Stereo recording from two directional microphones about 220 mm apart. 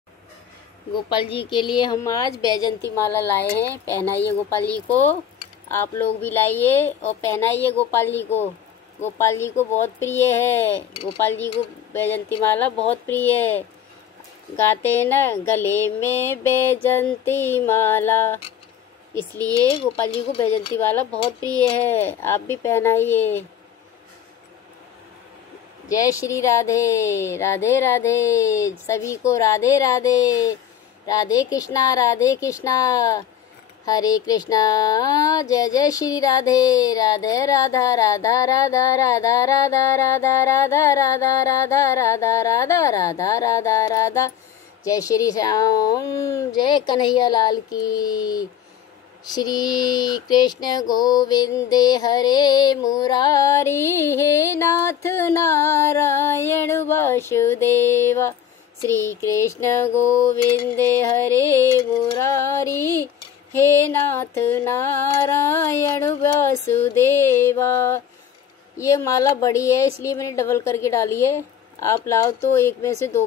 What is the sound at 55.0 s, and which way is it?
Music, 10° left (ahead or behind).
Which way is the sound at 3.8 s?
15° right (ahead or behind).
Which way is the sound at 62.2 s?
10° left (ahead or behind).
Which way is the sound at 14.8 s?
10° left (ahead or behind).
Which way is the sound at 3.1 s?
10° left (ahead or behind).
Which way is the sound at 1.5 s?
20° left (ahead or behind).